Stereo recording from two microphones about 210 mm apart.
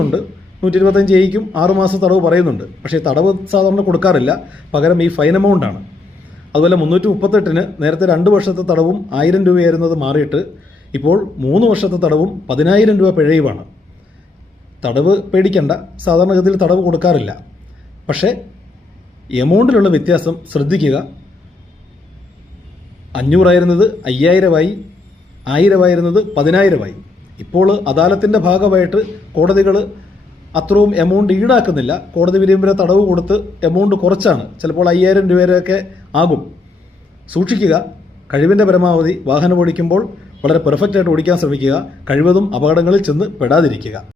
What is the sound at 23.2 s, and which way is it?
Speech, 5° right (ahead or behind).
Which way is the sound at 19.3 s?
5° right (ahead or behind).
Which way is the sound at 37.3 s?
5° right (ahead or behind).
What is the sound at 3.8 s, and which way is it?
Speech, 5° right (ahead or behind).